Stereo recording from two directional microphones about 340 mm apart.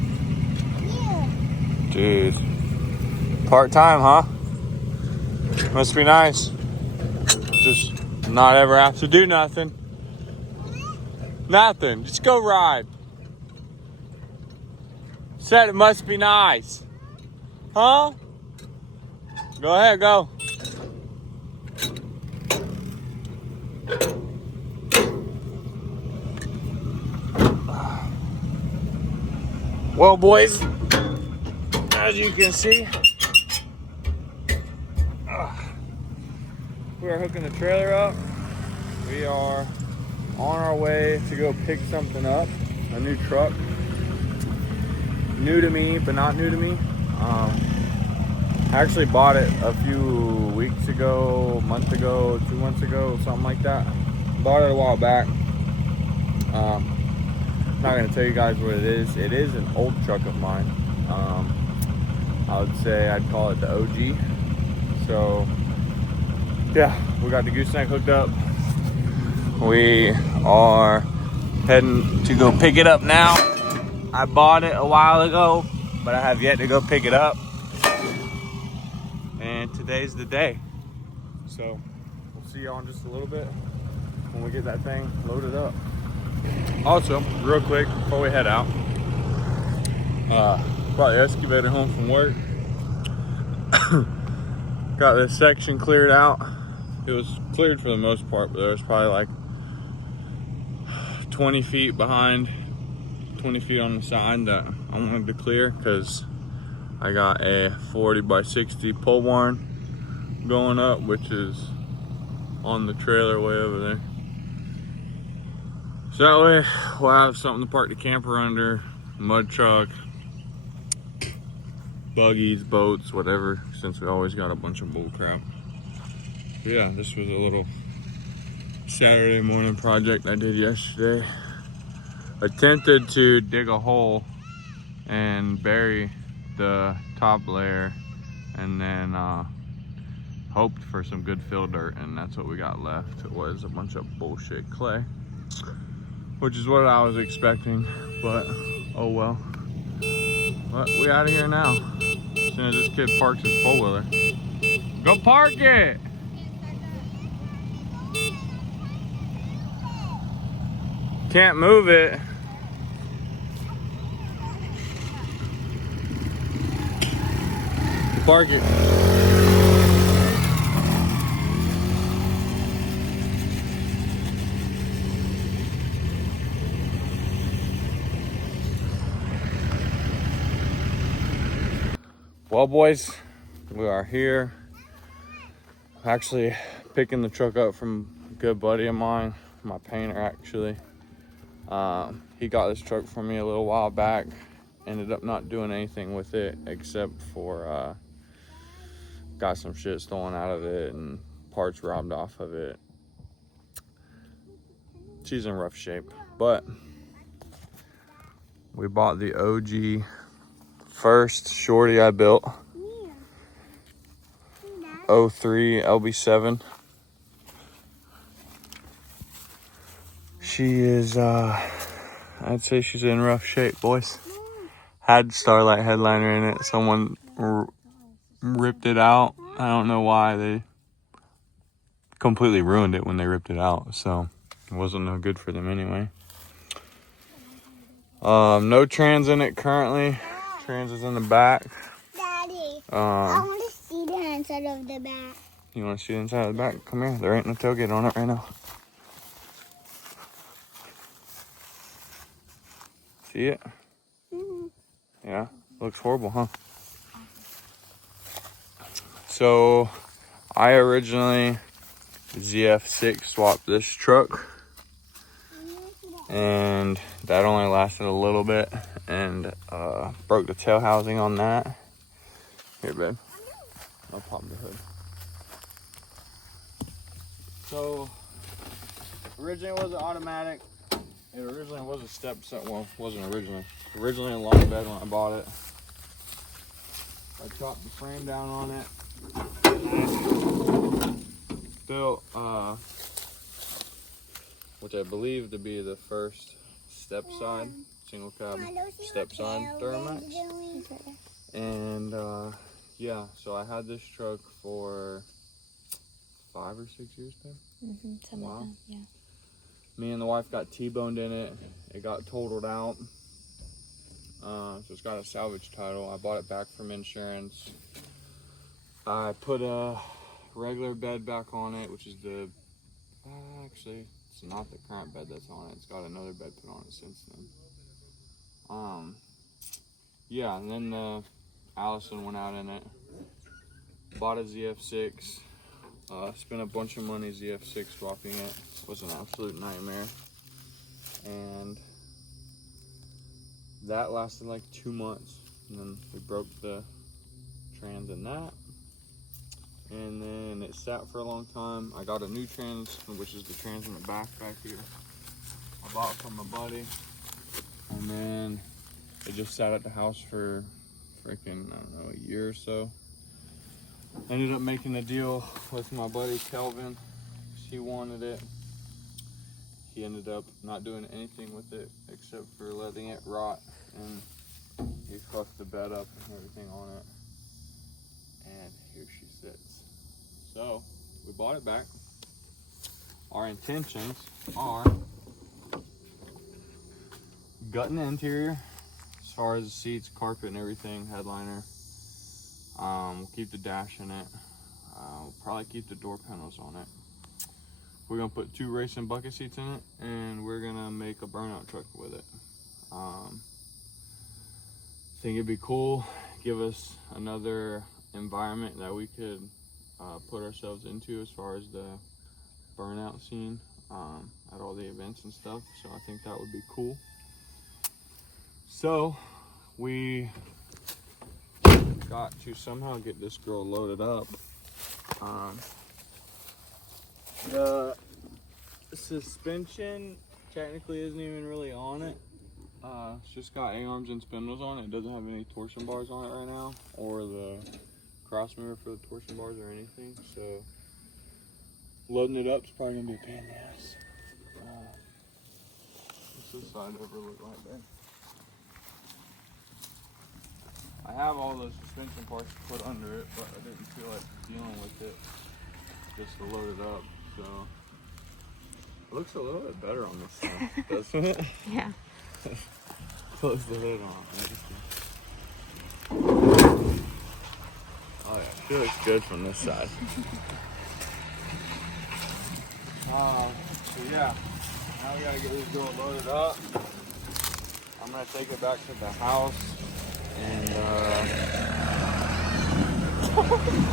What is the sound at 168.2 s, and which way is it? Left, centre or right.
Speech, centre.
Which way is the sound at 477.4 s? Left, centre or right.
Centre.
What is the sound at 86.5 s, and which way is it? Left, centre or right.
Speech, right.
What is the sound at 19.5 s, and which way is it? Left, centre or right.
Speech, centre.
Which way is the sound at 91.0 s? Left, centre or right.
Centre.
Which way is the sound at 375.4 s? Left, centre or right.
Centre.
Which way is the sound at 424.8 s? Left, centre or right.
Centre.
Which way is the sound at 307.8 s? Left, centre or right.
Right.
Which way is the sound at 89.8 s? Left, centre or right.
Right.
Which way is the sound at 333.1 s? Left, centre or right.
Right.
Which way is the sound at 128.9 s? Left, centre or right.
Left.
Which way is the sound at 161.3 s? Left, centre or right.
Centre.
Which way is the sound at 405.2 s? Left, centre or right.
Centre.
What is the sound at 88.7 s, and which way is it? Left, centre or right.
Vehicle, right.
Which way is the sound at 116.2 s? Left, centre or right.
Centre.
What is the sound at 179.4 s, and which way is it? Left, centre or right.
Vehicle, right.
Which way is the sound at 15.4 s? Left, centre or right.
Centre.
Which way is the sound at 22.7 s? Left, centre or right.
Right.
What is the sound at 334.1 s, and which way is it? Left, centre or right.
Speech, right.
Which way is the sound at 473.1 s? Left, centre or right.
Right.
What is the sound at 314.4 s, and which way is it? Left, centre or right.
Speech, centre.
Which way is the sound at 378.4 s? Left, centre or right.
Centre.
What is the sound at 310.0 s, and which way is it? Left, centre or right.
Speech, centre.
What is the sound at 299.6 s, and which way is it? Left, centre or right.
Child singing, right.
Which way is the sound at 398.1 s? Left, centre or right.
Centre.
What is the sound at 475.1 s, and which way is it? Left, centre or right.
Speech, right.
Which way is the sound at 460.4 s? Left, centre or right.
Centre.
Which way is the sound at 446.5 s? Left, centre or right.
Centre.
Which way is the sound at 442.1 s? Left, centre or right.
Right.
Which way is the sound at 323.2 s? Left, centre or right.
Centre.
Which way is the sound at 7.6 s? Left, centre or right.
Centre.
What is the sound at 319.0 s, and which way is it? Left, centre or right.
Speech, centre.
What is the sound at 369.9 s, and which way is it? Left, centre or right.
Speech, centre.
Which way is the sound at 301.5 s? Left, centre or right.
Centre.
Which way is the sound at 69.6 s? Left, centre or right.
Centre.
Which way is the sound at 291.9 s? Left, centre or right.
Right.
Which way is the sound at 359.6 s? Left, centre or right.
Left.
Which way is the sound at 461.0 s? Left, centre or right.
Right.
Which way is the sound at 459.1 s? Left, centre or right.
Right.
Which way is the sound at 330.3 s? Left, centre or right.
Centre.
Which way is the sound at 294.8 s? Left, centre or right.
Centre.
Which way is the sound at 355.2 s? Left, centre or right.
Centre.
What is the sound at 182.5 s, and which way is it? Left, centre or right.
Speech, centre.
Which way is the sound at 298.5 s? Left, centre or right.
Right.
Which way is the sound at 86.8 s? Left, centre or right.
Centre.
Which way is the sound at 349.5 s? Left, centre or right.
Centre.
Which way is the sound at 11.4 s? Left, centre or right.
Centre.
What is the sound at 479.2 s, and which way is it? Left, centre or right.
Speech, centre.